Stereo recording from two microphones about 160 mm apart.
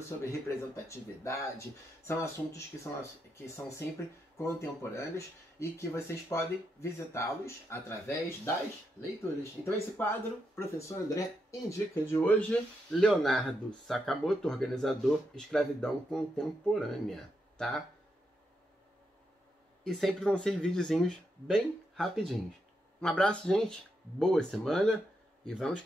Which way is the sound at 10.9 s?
20° left (ahead or behind).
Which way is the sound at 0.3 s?
15° left (ahead or behind).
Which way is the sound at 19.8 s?
Centre (ahead or behind).